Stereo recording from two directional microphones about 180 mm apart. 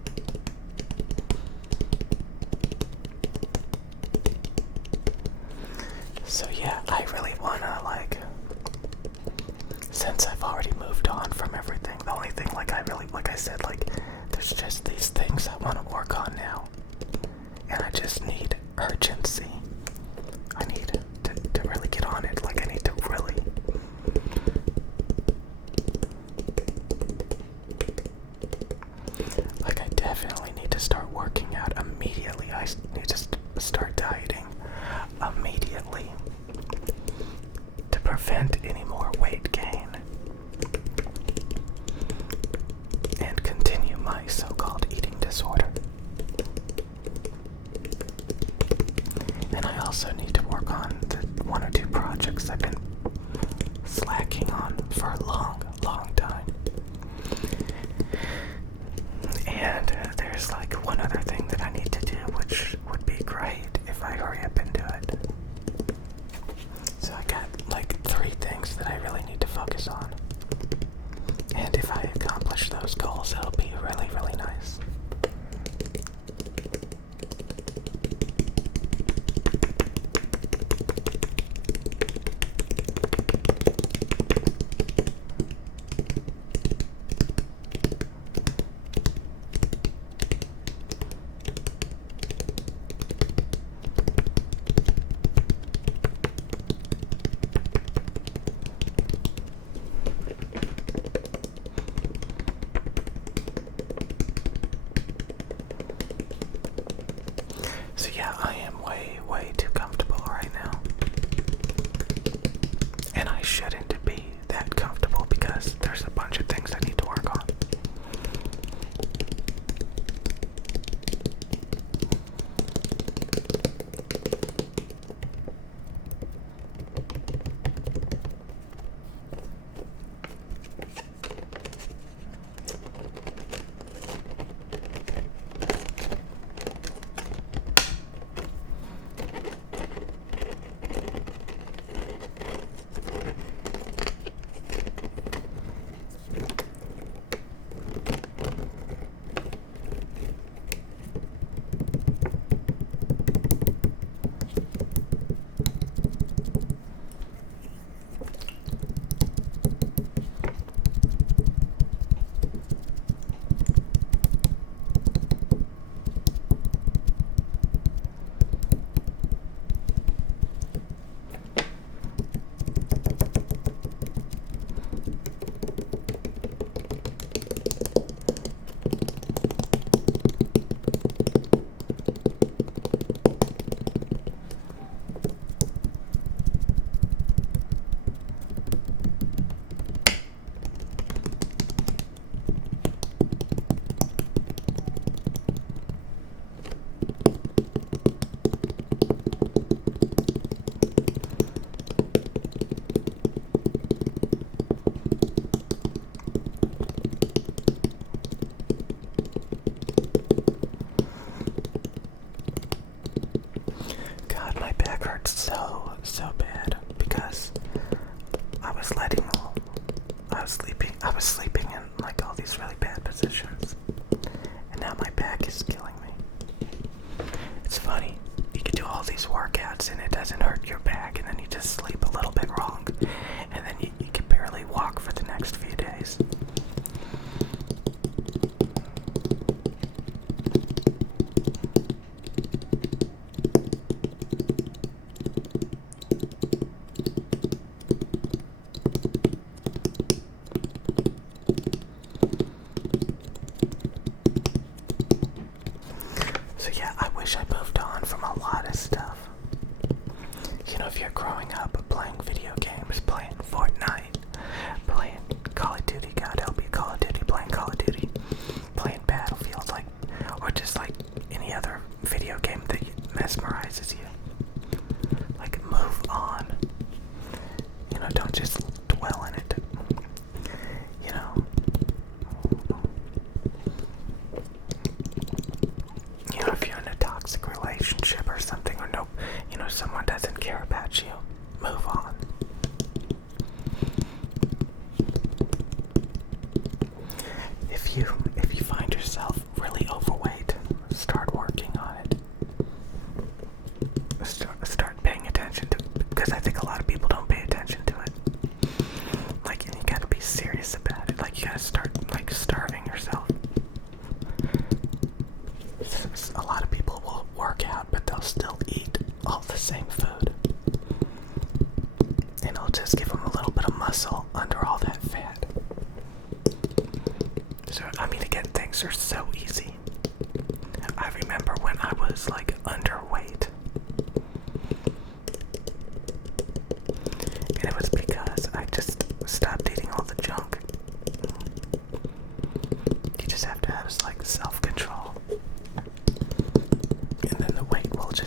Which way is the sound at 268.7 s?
10° right (ahead or behind).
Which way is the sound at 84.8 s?
45° right (ahead or behind).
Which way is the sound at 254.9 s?
25° left (ahead or behind).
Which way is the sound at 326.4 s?
25° left (ahead or behind).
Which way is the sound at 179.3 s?
20° left (ahead or behind).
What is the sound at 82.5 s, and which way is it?
Computer keyboard, 45° left (ahead or behind).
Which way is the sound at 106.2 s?
30° left (ahead or behind).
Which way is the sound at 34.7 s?
Centre (ahead or behind).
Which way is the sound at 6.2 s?
25° left (ahead or behind).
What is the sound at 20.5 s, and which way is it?
Whispering, 20° left (ahead or behind).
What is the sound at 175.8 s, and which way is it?
Computer keyboard, 35° left (ahead or behind).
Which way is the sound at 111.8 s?
35° right (ahead or behind).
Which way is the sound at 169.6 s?
40° left (ahead or behind).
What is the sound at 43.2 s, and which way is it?
Whispering, 15° right (ahead or behind).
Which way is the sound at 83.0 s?
30° left (ahead or behind).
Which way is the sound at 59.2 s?
10° right (ahead or behind).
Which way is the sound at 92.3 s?
40° left (ahead or behind).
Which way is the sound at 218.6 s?
15° left (ahead or behind).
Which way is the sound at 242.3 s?
50° left (ahead or behind).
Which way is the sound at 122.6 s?
15° right (ahead or behind).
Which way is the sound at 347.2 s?
25° left (ahead or behind).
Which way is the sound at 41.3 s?
30° left (ahead or behind).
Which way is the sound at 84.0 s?
35° right (ahead or behind).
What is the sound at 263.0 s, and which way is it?
Whispering, centre (ahead or behind).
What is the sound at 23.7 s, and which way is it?
Clip-clop, 10° left (ahead or behind).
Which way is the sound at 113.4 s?
15° right (ahead or behind).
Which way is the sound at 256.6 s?
15° left (ahead or behind).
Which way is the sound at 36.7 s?
40° left (ahead or behind).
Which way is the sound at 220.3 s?
15° left (ahead or behind).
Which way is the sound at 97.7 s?
25° right (ahead or behind).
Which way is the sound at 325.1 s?
25° left (ahead or behind).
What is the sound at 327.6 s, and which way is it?
Whispering, 5° right (ahead or behind).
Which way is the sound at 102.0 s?
55° left (ahead or behind).